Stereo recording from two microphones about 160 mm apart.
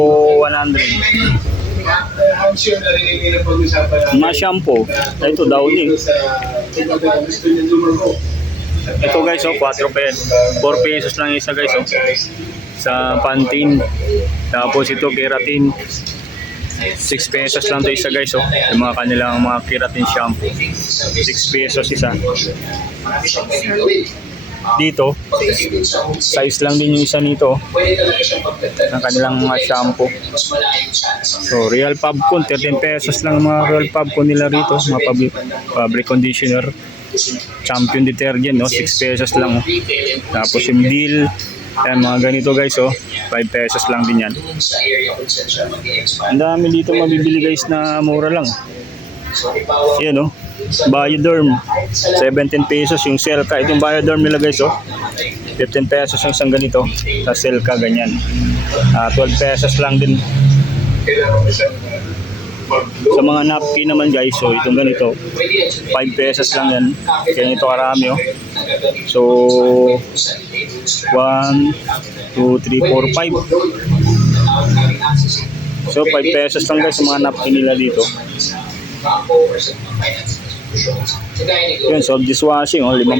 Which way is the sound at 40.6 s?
30° left (ahead or behind).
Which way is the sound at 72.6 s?
20° left (ahead or behind).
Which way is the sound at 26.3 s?
20° left (ahead or behind).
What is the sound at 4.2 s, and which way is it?
Speech, 35° left (ahead or behind).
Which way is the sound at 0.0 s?
20° left (ahead or behind).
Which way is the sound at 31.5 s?
25° left (ahead or behind).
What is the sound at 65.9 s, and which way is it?
Speech, 15° left (ahead or behind).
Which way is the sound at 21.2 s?
30° left (ahead or behind).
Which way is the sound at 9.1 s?
20° left (ahead or behind).